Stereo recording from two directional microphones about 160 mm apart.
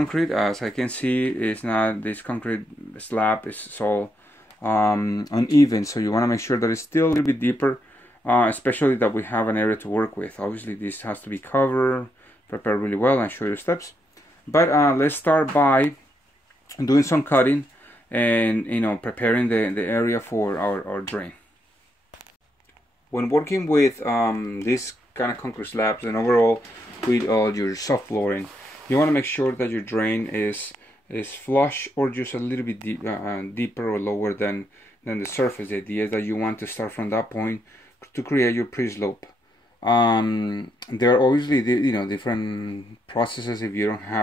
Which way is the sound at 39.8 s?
30° left (ahead or behind).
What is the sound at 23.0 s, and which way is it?
Speech, 15° left (ahead or behind).